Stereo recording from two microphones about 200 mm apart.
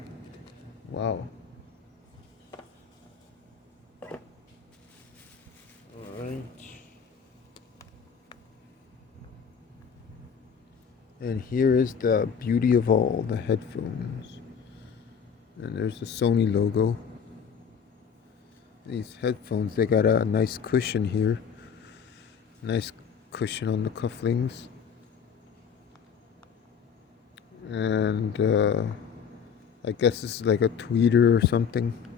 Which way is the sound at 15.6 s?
60° left (ahead or behind).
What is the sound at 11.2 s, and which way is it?
Speech, 45° left (ahead or behind).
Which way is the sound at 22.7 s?
55° left (ahead or behind).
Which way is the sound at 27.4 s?
65° left (ahead or behind).